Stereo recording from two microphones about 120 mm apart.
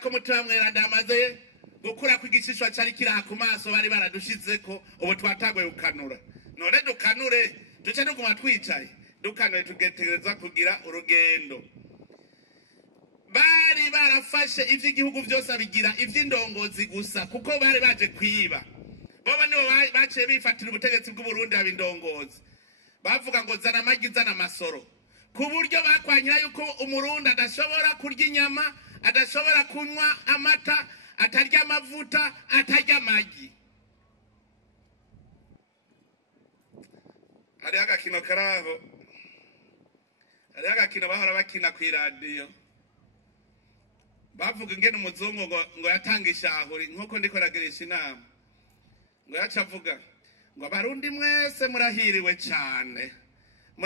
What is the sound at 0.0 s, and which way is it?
A man's voice, 25° left (ahead or behind).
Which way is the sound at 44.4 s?
25° left (ahead or behind).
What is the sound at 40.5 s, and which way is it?
A man's voice, 25° left (ahead or behind).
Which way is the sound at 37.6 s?
25° left (ahead or behind).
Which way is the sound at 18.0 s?
25° left (ahead or behind).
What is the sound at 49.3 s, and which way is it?
A man's voice, 25° left (ahead or behind).